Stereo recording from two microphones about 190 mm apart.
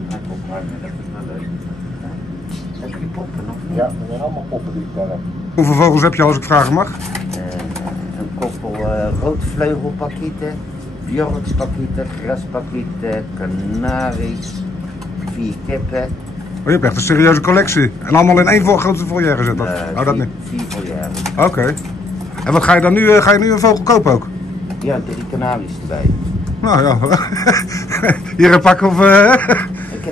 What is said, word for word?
Heb je die poppen nog? Ja, er zijn allemaal poppen die ik daar heb. Hoeveel vogels heb je als ik vragen mag? Uh, een koppel uh, roodvleugelpakieten, bjorkspakieten, graspakieten, kanaries, vier kippen. Oh, je hebt echt een serieuze collectie. En allemaal in één grote volière gezet? Uh, oh, dat vier, niet? Vier volière. Oké. Okay. En wat ga je dan nu, uh, ga je nu een vogel kopen ook? Ja, drie kanaries erbij. Nou ja, hier een pak of... Uh...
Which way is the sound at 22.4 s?
5° left (ahead or behind).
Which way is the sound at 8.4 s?
Centre (ahead or behind).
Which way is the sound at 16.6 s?
15° left (ahead or behind).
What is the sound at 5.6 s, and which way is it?
Speech, 15° left (ahead or behind).